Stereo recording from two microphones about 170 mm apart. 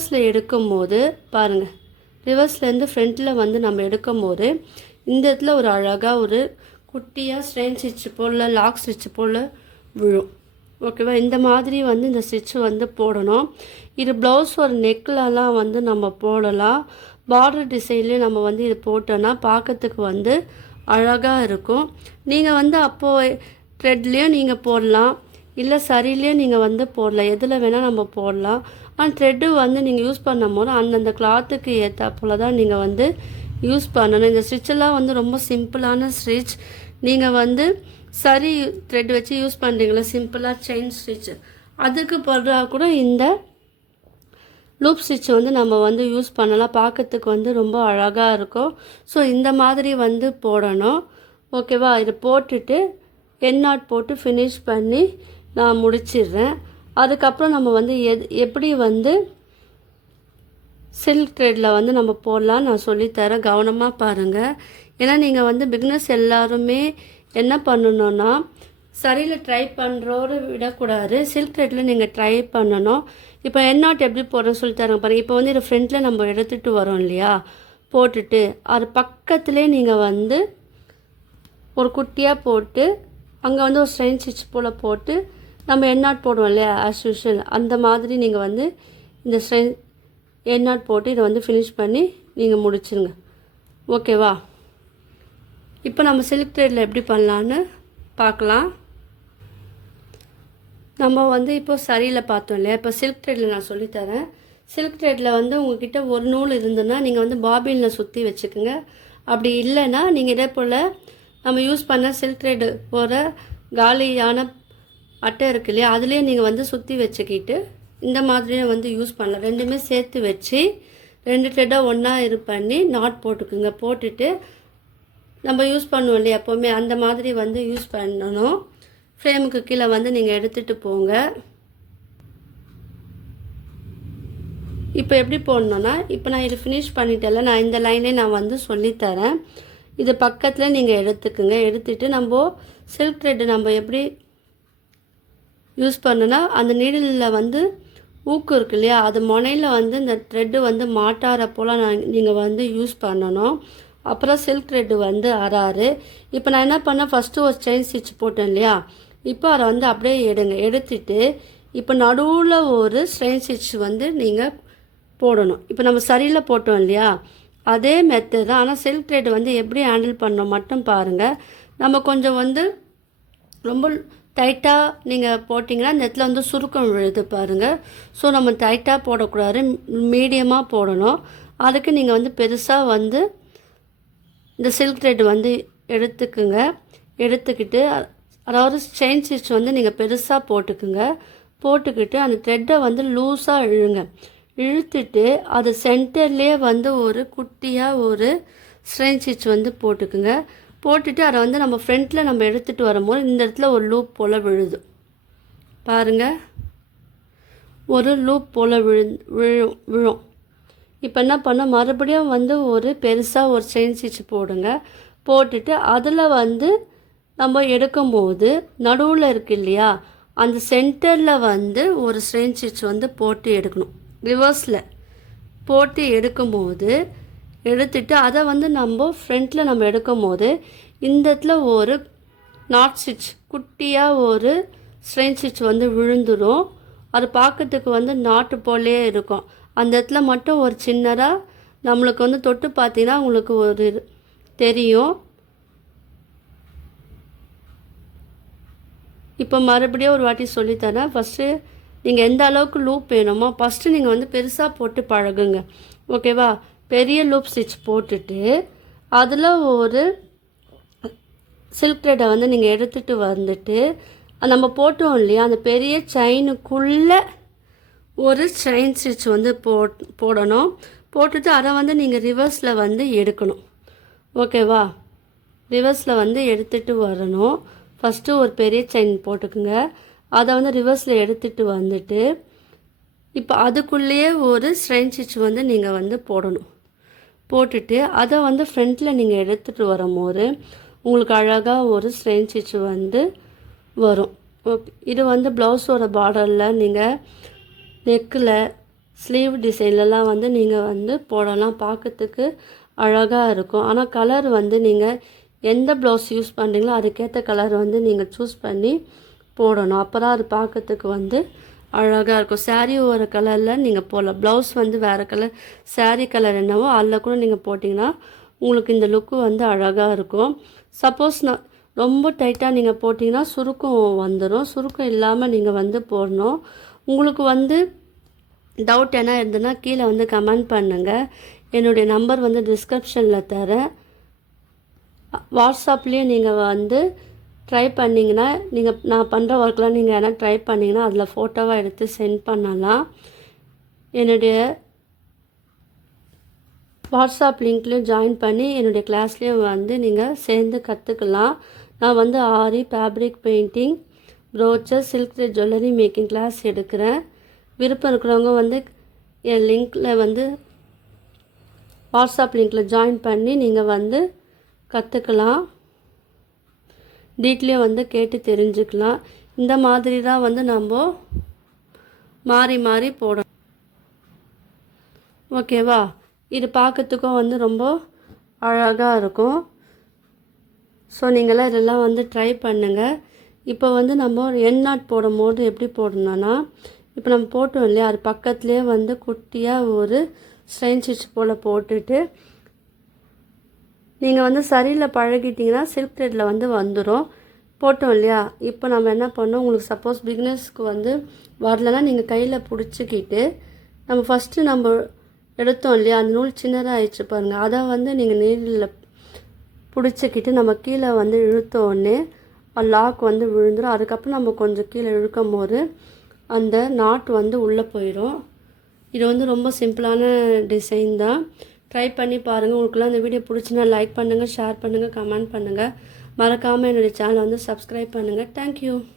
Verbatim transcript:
ரிவர்ஸில் எடுக்கும் போது பாருங்கள், ரிவர்ஸ்லேருந்து ஃப்ரண்ட்டில் வந்து நம்ம எடுக்கும் போது இந்த இடத்துல ஒரு அழகாக ஒரு குட்டியாக ஸ்ட்ரெயின் ஸ்டிச்சு போல் லாக் ஸ்டிச்சு போல் விழும். ஓகேவா? இந்த மாதிரி வந்து இந்த ஸ்டிச்சு வந்து போடணும். இது ப்ளவுஸ் ஒரு நெக்லலாம் வந்து நம்ம போடலாம். பார்டர் டிசைன்லேயே நம்ம வந்து இது போட்டோன்னா பார்க்கறதுக்கு வந்து அழகாக இருக்கும். நீங்கள் வந்து அப்போது த்ரெட்லேயும் நீங்கள் போடலாம், இல்லை சரிலேயும் நீங்கள் வந்து போடலாம், எதில் வேணால் நம்ம போடலாம். ஆனால் த்ரெட்டு வந்து நீங்கள் யூஸ் பண்ணும் போது அந்தந்த கிளாத்துக்கு ஏற்றாப்புல தான் நீங்கள் வந்து யூஸ் பண்ணணும். இந்த ஸ்டிச்செல்லாம் வந்து ரொம்ப சிம்பிளான ஸ்டிச். நீங்கள் வந்து சரி த்ரெட் வச்சு யூஸ் பண்ணுறீங்களா, சிம்பிளாக செயின் ஸ்டிச், அதுக்கு போடுறா கூட இந்த லூப் ஸ்டிச் வந்து நம்ம வந்து யூஸ் பண்ணலாம். பார்க்கறதுக்கு வந்து ரொம்ப அழகாக இருக்கும். ஸோ இந்த மாதிரி வந்து போடணும். ஓகேவா? இதை போட்டுட்டு என் நாட் போட்டு ஃபினிஷ் பண்ணி நான் முடிச்சிடுறேன். அதுக்கப்புறம் நம்ம வந்து எது எப்படி வந்து சில்க் த்ரெட்டில் வந்து நம்ம போடலாம் நான் சொல்லித்தரேன். கவனமாக பாருங்கள். ஏன்னா நீங்கள் வந்து பிகினர்ஸ் எல்லாருமே என்ன பண்ணணுன்னா சரியில் ட்ரை பண்ணுறோடு விடக்கூடாது, சில்க் த்ரெட்டில் நீங்கள் ட்ரை பண்ணணும். இப்போ என் நாட் எப்படி போடுறேன்னு சொல்லித்தரேன் பாருங்கள். இப்போ வந்து இதை ஃப்ரண்ட்டில் நம்ம எடுத்துகிட்டு வரோம் இல்லையா, போட்டுட்டு அது பக்கத்துலேயே நீங்கள் வந்து ஒரு குட்டியாக போட்டு அங்கே வந்து ஒரு ஸ்ட்ரெயின் ஸ்டிச் போல் போட்டு நம்ம என் நாட் போடுவோம் இல்லையா ஆஸ் யூஷுவல், அந்த மாதிரி நீங்கள் வந்து இந்த ஸ்ட்ரெயின் என் நாட் போட்டு இதை வந்து ஃபினிஷ் பண்ணி நீங்கள் முடிச்சுருங்க. ஓகேவா? இப்போ நம்ம சில்க் த்ரெட்டில் எப்படி பண்ணலான்னு பார்க்கலாம். நம்ம வந்து இப்போ சரியில் பார்த்தோம் இல்லையா, இப்போ சில்க் த்ரெட்டில் நான் சொல்லித்தரேன். சில்க் த்ரெட்டில் வந்து உங்கள்கிட்ட ஒரு நூல் இருந்ததுன்னா நீங்கள் வந்து பாபினில் சுற்றி வச்சுக்கோங்க. அப்படி இல்லைன்னா நீங்கள் இதே போல் நம்ம யூஸ் பண்ண சில்க் த்ரெட் போகிற காலியான அட்டை இருக்கு இல்லையா, அதுலேயே நீங்கள் வந்து சுற்றி வச்சுக்கிட்டு இந்த மாதிரியே வந்து யூஸ் பண்ணலாம். ரெண்டுமே சேர்த்து வச்சு ரெண்டு த்ரெட்டாக ஒன்றா இது பண்ணி நாட் போட்டுக்குங்க. போட்டுட்டு நம்ம யூஸ் பண்ணுவோம் இல்லையா எப்போவுமே அந்த மாதிரி வந்து யூஸ் பண்ணணும். ஃப்ரேமுக்கு கீழே வந்து நீங்கள் எடுத்துகிட்டு போங்க. இப்போ எப்படி போடணுன்னா, இப்போ நான் இது ஃபினிஷ் பண்ணிட்டேன்ல, நான் இந்த லைனே நான் வந்து சொல்லித்தரேன். இது பக்கத்தில் நீங்கள் எடுத்துக்குங்க. எடுத்துகிட்டு நம்ம சில்க் த்ரெட்டு நம்ம எப்படி யூஸ் பண்ணுன்னா அந்த நீடிலில் வந்து ஊக்கு இருக்கு இல்லையா, அது முனையில் வந்து இந்த த்ரெட்டு வந்து மாட்டார போல் நான் நீங்கள் வந்து யூஸ் பண்ணணும். அப்புறம் சில்க் த்ரெட்டு வந்து அறாறு. இப்போ நான் என்ன பண்ணேன், ஃபஸ்ட்டு ஒரு செயின் ஸ்டிச் போட்டேன் இல்லையா, இப்போ அதை வந்து அப்படியே எடுங்க. எடுத்துட்டு இப்போ நடுவில் ஒரு ஸ்ட்ரெயின் ஸ்டிச் வந்து நீங்கள் போடணும். இப்போ நம்ம சரியில் போட்டோம் இல்லையா, அதே மெத்தட் தான். ஆனால் சில்க் த்ரெட் வந்து எப்படி ஹேண்டில் பண்ணோம் மட்டும் பாருங்கள். நம்ம கொஞ்சம் வந்து ரொம்ப டைட்டாக நீங்கள் போட்டிங்கன்னா இந்த இடத்துல வந்து சுருக்கம் விழுது பாருங்கள். ஸோ நம்ம டைட்டாக போடக்கூடாது, மீடியமாக போடணும். அதுக்கு நீங்கள் வந்து பெருசாக வந்து இந்த சில்க் த்ரெட் வந்து எடுத்துக்குங்க. எடுத்துக்கிட்டு அதாவது செயின் ஸ்டிச் வந்து நீங்கள் பெருசாக போட்டுக்குங்க. போட்டுக்கிட்டு அந்த த்ரெட்டை வந்து லூஸாக இழுங்க. இழுத்துட்டு அது சென்டர்லேயே வந்து ஒரு குட்டியாக ஒரு ஸ்ட்ரெயின் ஸ்டிச் வந்து போட்டுக்குங்க. போட்டுட்டு அதை வந்து நம்ம ஃப்ரண்ட்டில் நம்ம எடுத்துகிட்டு வரும்போது இந்த இடத்துல ஒரு லூப் போல் விழுது பாருங்கள், ஒரு லூப் போல் விழு விழும் விழும் இப்போ என்ன பண்ண, மறுபடியும் வந்து ஒரு பெருசாக ஒரு செயின் ஸ்டிச் போடுங்க. போட்டுட்டு அதில் வந்து நம்ம எடுக்கும்போது நடுவில் இருக்கு இல்லையா, அந்த சென்டரில் வந்து ஒரு ஸ்ட்ரெயின் ஸ்டிச் வந்து போட்டு எடுக்கணும். ரிவர்ஸில் போட்டு எடுக்கும்போது எடுத்துட்டு அதை வந்து நம்ம ஃப்ரண்ட்டில் நம்ம எடுக்கும் போது இந்த இடத்துல ஒரு நாட் ஸ்டிச் குட்டியாக ஒரு ஸ்ட்ரெயின் ஸ்டிச் வந்து விழுந்துடும். அது பார்க்கறதுக்கு வந்து நாட்டு போலே இருக்கும். அந்த இடத்துல மட்டும் ஒரு சின்னதாக நம்மளுக்கு வந்து தொட்டு பார்த்தீங்கன்னா உங்களுக்கு ஒரு தெரியும். இப்போ மறுபடியும் ஒரு வாட்டி சொல்லித்தரேன். ஃபஸ்ட்டு நீங்கள் எந்த அளவுக்கு லூப் வேணுமோ ஃபஸ்ட்டு நீங்கள் வந்து பெருசாக போட்டு பழகுங்க, ஓகேவா? பெரிய லூப் ஸ்டிச் போட்டுட்டு அதில் ஒரு சில்க் த்ரெட்டை வந்து நீங்கள் எடுத்துகிட்டு வந்துட்டு நம்ம போட்டோம் இல்லையா, அந்த பெரிய செயினுக்குள்ளே ஒரு செயின் ஸ்டிச் வந்து போட் போடணும். போட்டுட்டு அதை வந்து நீங்கள் ரிவர்ஸில் வந்து எடுக்கணும், ஓகேவா? ரிவர்ஸில் வந்து எடுத்துகிட்டு வரணும். ஃபஸ்ட்டு ஒரு பெரிய செயின் போட்டுக்குங்க. அதை வந்து ரிவர்ஸில் எடுத்துகிட்டு வந்துட்டு இப்போ அதுக்குள்ளேயே ஒரு ஸ்ட்ரெயின் ஸ்டிச் வந்து நீங்கள் வந்து போடணும். போட்டுட்டு அதை வந்து ஃப்ரண்ட்டில் நீங்கள் எடுத்துகிட்டு வரும்போது உங்களுக்கு அழகாக ஒரு ஸ்ட்ரெயின் ஸ்டிச் வந்து வரும். ஓகே, இது வந்து ப்ளவுஸோட பார்டரில் நீங்கள் நெக்கில் ஸ்லீவ் டிசைன்லலாம் வந்து நீங்கள் வந்து போடலாம். பார்க்கறதுக்கு அழகாக இருக்கும். ஆனால் கலர் வந்து நீங்கள் எந்த ப்ளவுஸ் யூஸ் பண்ணுறீங்களோ அதுக்கேற்ற கலர் வந்து நீங்கள் சூஸ் பண்ணி போடணும். அப்போ தான் அது பார்க்கறதுக்கு வந்து அழகாக இருக்கும். சாரீ ஒரு கலரில் நீங்கள் போடலாம், ப்ளவுஸ் வந்து வேறு கலர், சாரீ கலர் என்னவோ அதில் கூட நீங்கள் போட்டிங்கன்னா உங்களுக்கு இந்த லுக்கு வந்து அழகாக இருக்கும். சப்போஸ் நான் ரொம்ப டைட்டாக நீங்கள் போட்டிங்கன்னா சுருக்கம் வந்துடும். சுருக்கம் இல்லாமல் நீங்கள் வந்து போடணும். உங்களுக்கு வந்து டவுட் என்ன இருந்ததுன்னா கீழே வந்து கமெண்ட் பண்ணுங்கள். என்னுடைய நம்பர் வந்து டிஸ்கிரிப்ஷனில் தரேன். வாட்ஸ்அப்லேயும் நீங்கள் வந்து ட்ரை பண்ணிங்கன்னா நீங்கள் நான் பண்ணுற ஒர்க்கெலாம் நீங்கள் எதனா ட்ரை பண்ணிங்கன்னா அதில் ஃபோட்டோவாக எடுத்து சென்ட் பண்ணலாம். என்னுடைய வாட்ஸ்அப் லிங்க்லேயும் ஜாயின் பண்ணி என்னுடைய கிளாஸ்லேயும் வந்து நீங்கள் சேர்ந்து கற்றுக்கலாம். நான் வந்து ஆரி, fabric painting, brochure, silk thread jewellery making class எடுக்கிறேன். விருப்பம் இருக்கிறவங்க வந்து என் லிங்க்கில் வந்து வாட்ஸ்அப் லிங்க்கில் ஜாயின் பண்ணி நீங்கள் வந்து கற்றுக்கலாம். டீட்டெயிலும் வந்து கேட்டு தெரிஞ்சுக்கலாம். இந்த மாதிரி தான் வந்து நம்ம மாறி மாறி போடணும், ஓகேவா? இது பார்க்கறதுக்கும் வந்து ரொம்ப அழகாக இருக்கும். ஸோ நீங்களாம் இதெல்லாம் வந்து ட்ரை பண்ணுங்கள். இப்போ வந்து நம்ம என் நாட் போடும் போது எப்படி போடணும்னா, இப்போ நம்ம போட்டோம் இல்லையா, அது பக்கத்துலேயே வந்து குட்டியாக ஒரு ஸ்ட்ரெயின் ஸ்டிச் போல் போட்டுட்டு நீங்கள் வந்து சரியில் பழகிட்டிங்கன்னா சில்க் த்ரெட்டில் வந்து வந்துடும். போட்டோம் இல்லையா, இப்போ நம்ம என்ன பண்ணோம், உங்களுக்கு சப்போஸ் பிகினர்ஸ்க்கு வந்து வரலன்னா நீங்கள் கையில் பிடிச்சிக்கிட்டு நம்ம ஃபஸ்ட்டு நம்ம எடுத்தோம் இல்லையா, அந்த நூல் சின்னதாக ஆயிடுச்சு பாருங்கள், அதை வந்து நீங்கள் நீரில் பிடிச்சிக்கிட்டு நம்ம கீழே வந்து இழுத்தோடனே லாக் வந்து விழுந்துடும். அதுக்கப்புறம் நம்ம கொஞ்சம் கீழே இழுக்கும் போது அந்த நாட் வந்து உள்ளே போயிடும். இது வந்து ரொம்ப சிம்பிளான டிசைன் தான். ட்ரை பண்ணி பாருங்கள். உங்களுக்குலாம் இந்த வீடியோ பிடிச்சினா லைக் பண்ணுங்கள், ஷேர் பண்ணுங்கள், கமெண்ட் பண்ணுங்கள். மறக்காமல் என்னுடைய சேனலை வந்து சப்ஸ்கிரைப் பண்ணுங்கள். தேங்க்யூ.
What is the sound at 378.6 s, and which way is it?
Speech, 15° right (ahead or behind).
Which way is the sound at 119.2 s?
45° right (ahead or behind).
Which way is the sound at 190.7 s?
40° right (ahead or behind).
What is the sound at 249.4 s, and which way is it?
A woman's voice, 40° right (ahead or behind).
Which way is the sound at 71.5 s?
45° right (ahead or behind).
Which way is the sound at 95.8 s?
50° right (ahead or behind).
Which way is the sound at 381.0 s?
15° right (ahead or behind).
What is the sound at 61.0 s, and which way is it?
Speech, 35° right (ahead or behind).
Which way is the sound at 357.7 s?
35° right (ahead or behind).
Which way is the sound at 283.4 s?
45° right (ahead or behind).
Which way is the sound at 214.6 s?
40° right (ahead or behind).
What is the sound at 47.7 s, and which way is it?
Speech, 35° right (ahead or behind).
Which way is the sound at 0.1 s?
40° right (ahead or behind).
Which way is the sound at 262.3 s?
30° right (ahead or behind).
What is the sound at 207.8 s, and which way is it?
Speech, 50° right (ahead or behind).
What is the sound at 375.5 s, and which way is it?
A woman's voice, 50° right (ahead or behind).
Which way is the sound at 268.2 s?
70° right (ahead or behind).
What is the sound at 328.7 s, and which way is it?
A woman's voice, 60° right (ahead or behind).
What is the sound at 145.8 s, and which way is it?
A woman's voice, 40° right (ahead or behind).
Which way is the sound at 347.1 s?
30° right (ahead or behind).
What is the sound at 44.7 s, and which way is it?
A woman's voice, 30° right (ahead or behind).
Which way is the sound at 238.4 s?
45° right (ahead or behind).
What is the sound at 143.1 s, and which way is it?
A woman's voice, 35° right (ahead or behind).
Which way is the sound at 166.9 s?
45° right (ahead or behind).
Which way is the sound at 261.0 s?
30° right (ahead or behind).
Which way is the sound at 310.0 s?
25° right (ahead or behind).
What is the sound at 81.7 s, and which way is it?
A woman's voice, 25° right (ahead or behind).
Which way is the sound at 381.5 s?
20° right (ahead or behind).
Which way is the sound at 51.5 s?
30° right (ahead or behind).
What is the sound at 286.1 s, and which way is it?
A woman's voice, 50° right (ahead or behind).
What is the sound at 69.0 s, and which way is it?
Speech, 50° right (ahead or behind).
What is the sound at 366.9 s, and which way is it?
Speech, 35° right (ahead or behind).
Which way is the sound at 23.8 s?
55° right (ahead or behind).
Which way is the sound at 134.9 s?
45° right (ahead or behind).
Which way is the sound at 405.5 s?
20° right (ahead or behind).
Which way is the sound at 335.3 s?
40° right (ahead or behind).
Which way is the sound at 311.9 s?
60° right (ahead or behind).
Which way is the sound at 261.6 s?
30° right (ahead or behind).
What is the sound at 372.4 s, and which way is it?
A woman's voice, 60° right (ahead or behind).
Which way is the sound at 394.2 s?
10° right (ahead or behind).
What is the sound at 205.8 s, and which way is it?
Speech, 60° right (ahead or behind).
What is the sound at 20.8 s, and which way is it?
A woman's voice, 65° right (ahead or behind).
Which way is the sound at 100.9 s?
50° right (ahead or behind).